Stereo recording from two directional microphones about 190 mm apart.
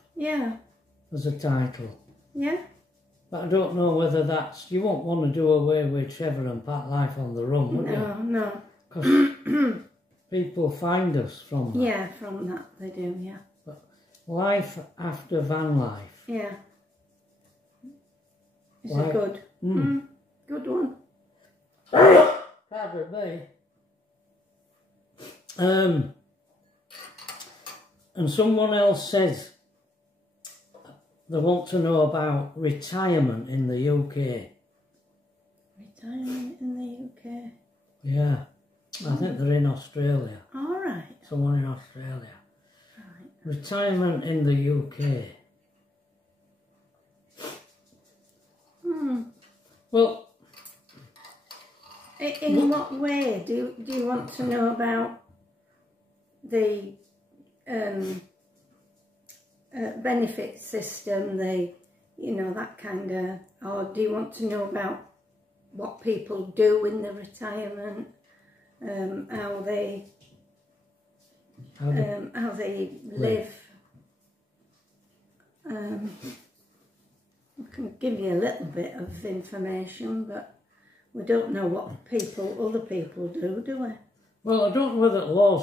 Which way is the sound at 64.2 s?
10° right (ahead or behind).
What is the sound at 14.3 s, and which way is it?
Speech, 20° left (ahead or behind).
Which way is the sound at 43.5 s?
25° left (ahead or behind).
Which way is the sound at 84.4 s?
20° left (ahead or behind).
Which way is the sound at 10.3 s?
20° left (ahead or behind).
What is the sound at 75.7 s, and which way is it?
A woman's voice, 10° right (ahead or behind).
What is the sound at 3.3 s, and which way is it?
Speech, 20° left (ahead or behind).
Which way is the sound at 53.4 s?
10° right (ahead or behind).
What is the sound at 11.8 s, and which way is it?
Speech, 10° right (ahead or behind).